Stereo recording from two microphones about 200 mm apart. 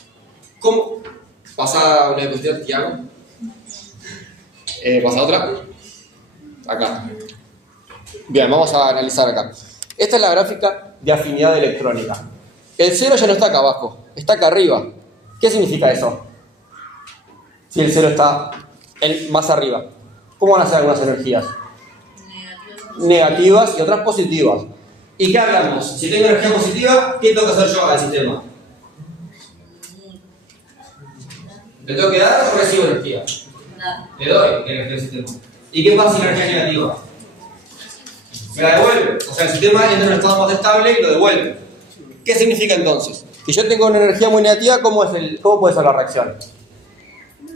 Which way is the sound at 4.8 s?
45° right (ahead or behind).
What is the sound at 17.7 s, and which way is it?
Speech, 25° right (ahead or behind).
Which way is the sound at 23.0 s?
25° right (ahead or behind).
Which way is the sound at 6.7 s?
35° right (ahead or behind).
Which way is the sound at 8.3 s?
35° right (ahead or behind).